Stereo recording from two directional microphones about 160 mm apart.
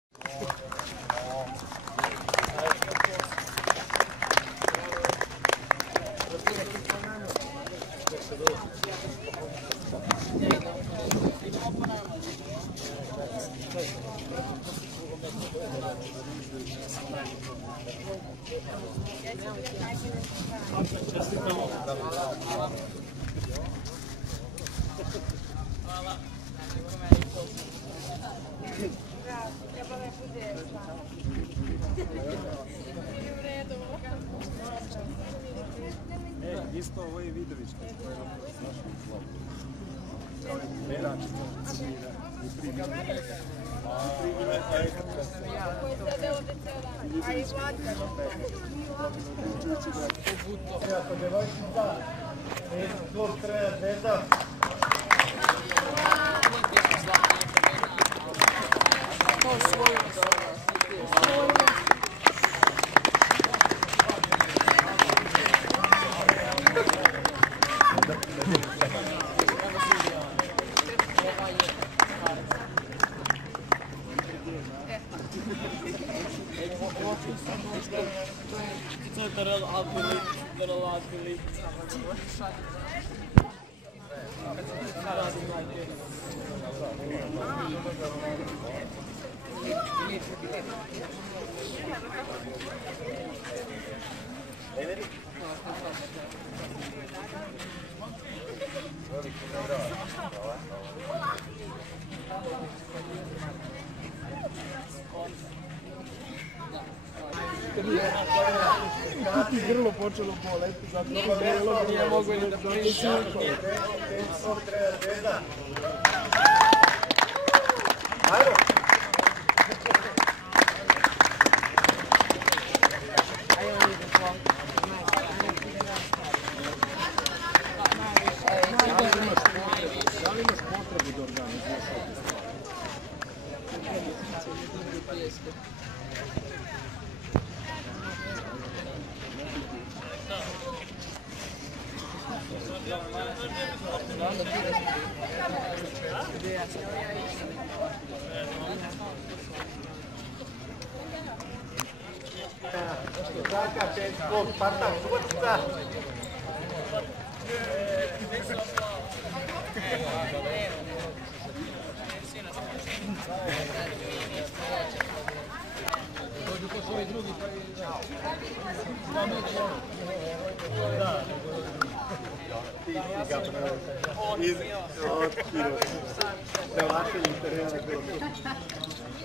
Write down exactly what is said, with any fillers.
Isto ovo je Vidović koji je s našim zlom. Kao je Merač, i primjene. A primjene, a je kad kad se... Koji sede ovdje ceo dan. A i Vladka. Ako devojčica, klub Crvena Zvezda. To svoju svoju. To je Darel Abdilić, Darel Abdilić. Kad ti grlo počelo boleti, zato nije mogo ni da priča. Ajmo! Da li imaš potrebu da organizuješ ovdje? Zaka, Čečko, Spartak, Subotica. Dođu ko su ovi drugi, pa i da. Ti ga prvo. Iz... Od... Prelašenje terena.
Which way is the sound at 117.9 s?
45° right (ahead or behind).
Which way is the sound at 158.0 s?
15° left (ahead or behind).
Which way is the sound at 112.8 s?
40° right (ahead or behind).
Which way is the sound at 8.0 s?
30° right (ahead or behind).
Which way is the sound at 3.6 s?
15° right (ahead or behind).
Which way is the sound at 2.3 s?
10° right (ahead or behind).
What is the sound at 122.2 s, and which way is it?
Run, 45° right (ahead or behind).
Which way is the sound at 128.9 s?
25° right (ahead or behind).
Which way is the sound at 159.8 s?
5° left (ahead or behind).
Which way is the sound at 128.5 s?
50° right (ahead or behind).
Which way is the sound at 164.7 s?
Centre (ahead or behind).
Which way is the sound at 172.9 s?
10° right (ahead or behind).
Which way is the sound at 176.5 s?
Centre (ahead or behind).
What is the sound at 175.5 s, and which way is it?
Speech, 15° right (ahead or behind).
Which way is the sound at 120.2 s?
50° right (ahead or behind).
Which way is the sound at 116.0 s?
15° left (ahead or behind).